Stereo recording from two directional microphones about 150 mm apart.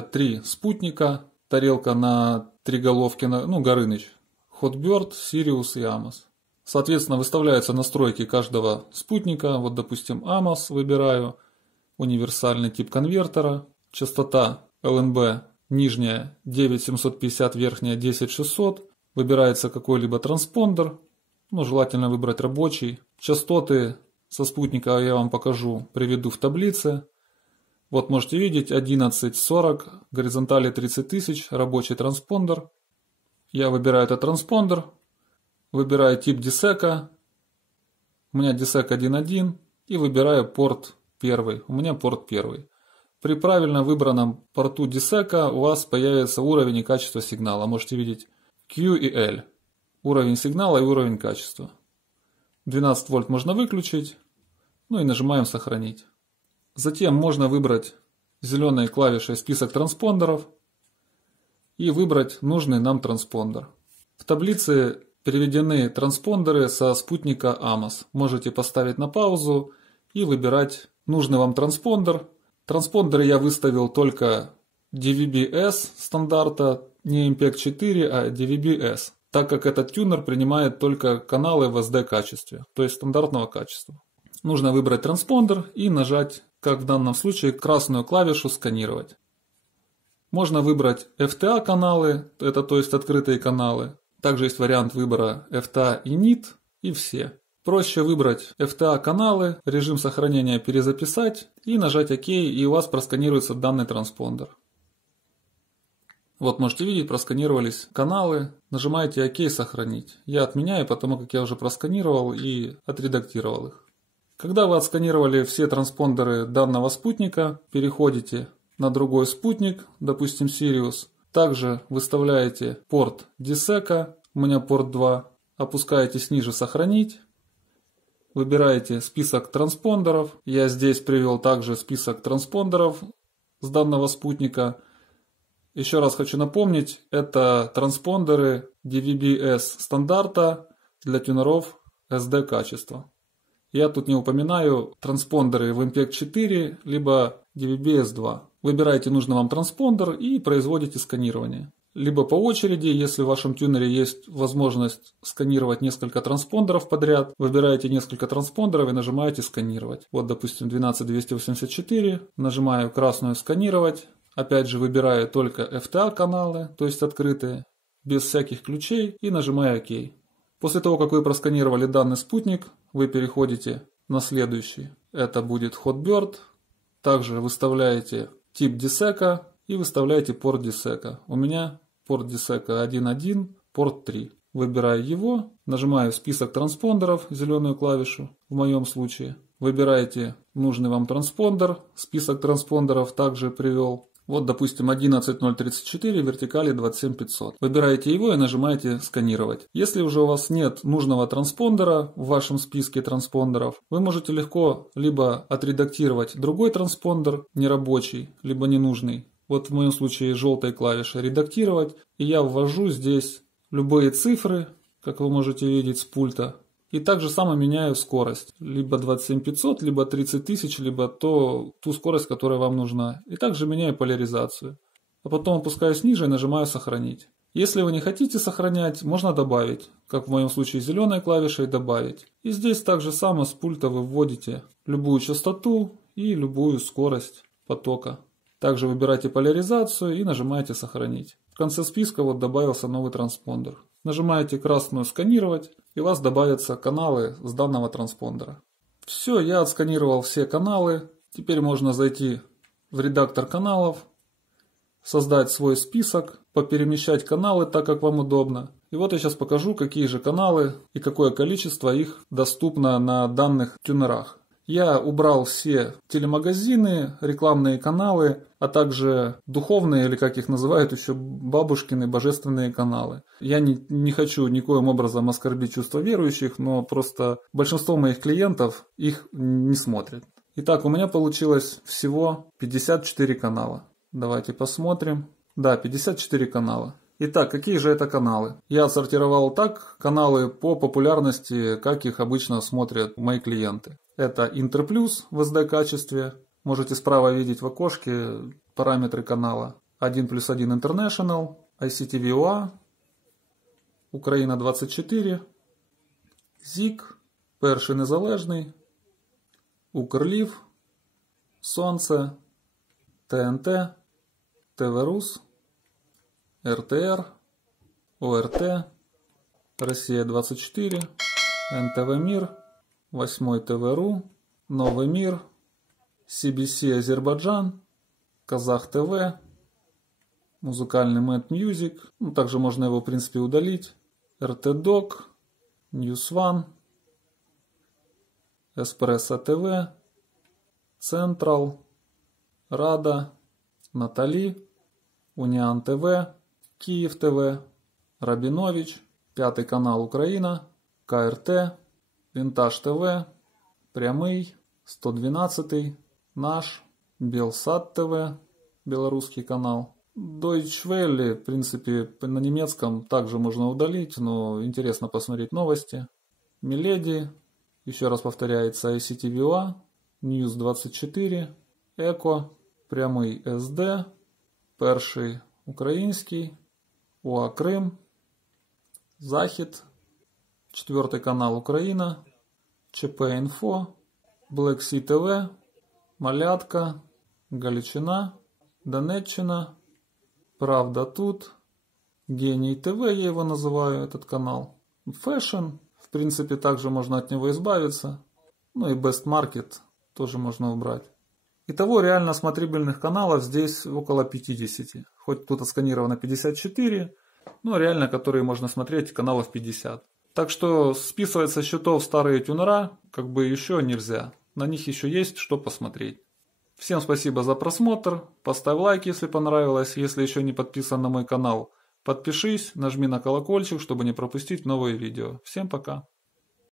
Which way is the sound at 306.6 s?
25° right (ahead or behind).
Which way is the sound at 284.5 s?
25° right (ahead or behind).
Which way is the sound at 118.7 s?
35° right (ahead or behind).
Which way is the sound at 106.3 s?
40° right (ahead or behind).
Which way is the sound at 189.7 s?
40° right (ahead or behind).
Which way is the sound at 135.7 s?
40° right (ahead or behind).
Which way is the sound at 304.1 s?
30° right (ahead or behind).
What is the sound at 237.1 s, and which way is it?
Speech, 45° right (ahead or behind).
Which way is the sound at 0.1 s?
40° right (ahead or behind).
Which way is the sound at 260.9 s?
35° right (ahead or behind).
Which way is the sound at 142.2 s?
35° right (ahead or behind).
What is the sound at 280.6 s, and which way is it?
Speech, 40° right (ahead or behind).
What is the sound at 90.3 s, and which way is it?
Speech, 45° right (ahead or behind).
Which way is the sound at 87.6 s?
40° right (ahead or behind).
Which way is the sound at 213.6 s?
45° right (ahead or behind).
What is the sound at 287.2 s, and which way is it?
Speech, 20° right (ahead or behind).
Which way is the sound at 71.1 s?
40° right (ahead or behind).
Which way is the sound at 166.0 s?
40° right (ahead or behind).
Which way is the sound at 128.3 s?
50° right (ahead or behind).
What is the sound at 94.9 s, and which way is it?
Speech, 45° right (ahead or behind).